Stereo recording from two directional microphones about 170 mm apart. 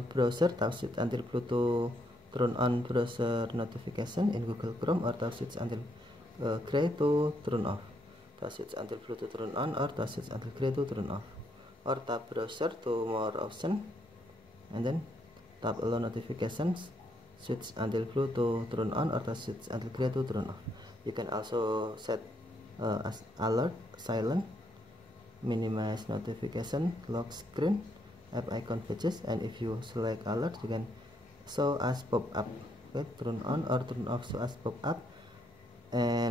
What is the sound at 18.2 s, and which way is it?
Speech, 30° right (ahead or behind).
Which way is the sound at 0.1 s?
25° right (ahead or behind).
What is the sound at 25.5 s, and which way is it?
Speech, 25° right (ahead or behind).